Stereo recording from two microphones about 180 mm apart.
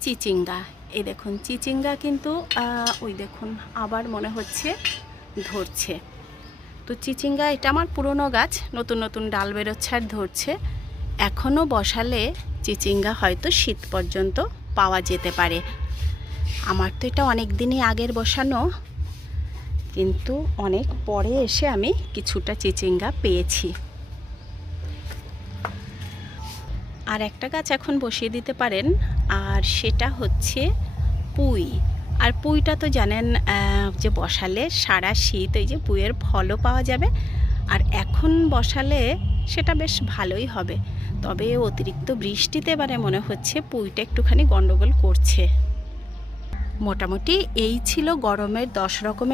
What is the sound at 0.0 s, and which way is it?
A woman's voice, 10° left (ahead or behind).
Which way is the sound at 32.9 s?
5° left (ahead or behind).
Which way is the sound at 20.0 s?
15° right (ahead or behind).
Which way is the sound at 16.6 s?
Centre (ahead or behind).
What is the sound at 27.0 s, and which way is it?
Speech, 5° left (ahead or behind).